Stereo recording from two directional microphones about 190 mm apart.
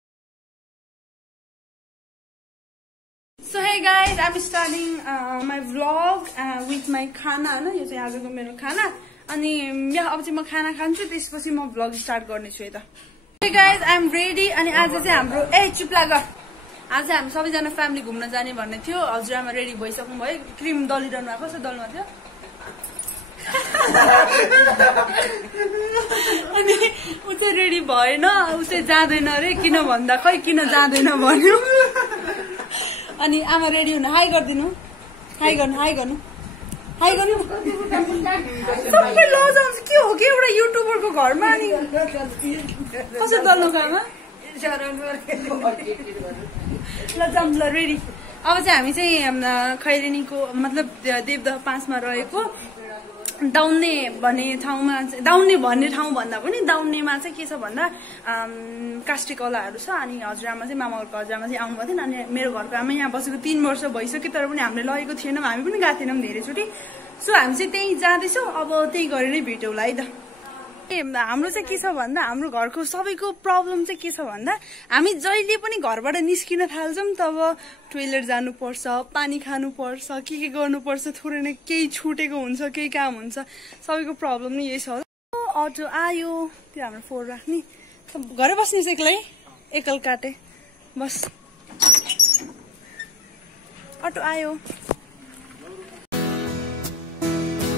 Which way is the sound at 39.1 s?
10° left (ahead or behind).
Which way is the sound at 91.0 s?
5° left (ahead or behind).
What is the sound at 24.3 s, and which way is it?
Speech, 60° left (ahead or behind).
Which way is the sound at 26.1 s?
35° right (ahead or behind).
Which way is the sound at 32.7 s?
35° left (ahead or behind).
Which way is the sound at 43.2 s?
15° right (ahead or behind).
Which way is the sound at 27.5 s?
Centre (ahead or behind).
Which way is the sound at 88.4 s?
30° left (ahead or behind).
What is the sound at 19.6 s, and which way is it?
A man's voice, 5° right (ahead or behind).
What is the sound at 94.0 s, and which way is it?
A woman's voice, 5° left (ahead or behind).